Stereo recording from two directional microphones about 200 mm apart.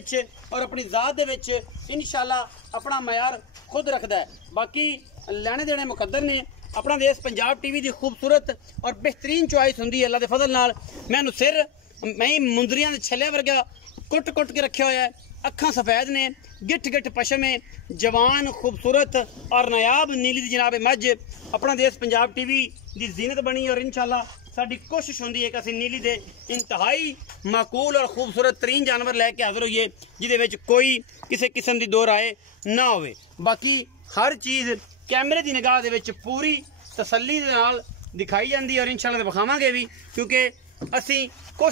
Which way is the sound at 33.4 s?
20° left (ahead or behind).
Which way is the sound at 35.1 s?
30° right (ahead or behind).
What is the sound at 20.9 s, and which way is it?
Speech, 50° left (ahead or behind).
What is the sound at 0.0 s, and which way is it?
Speech, 40° left (ahead or behind).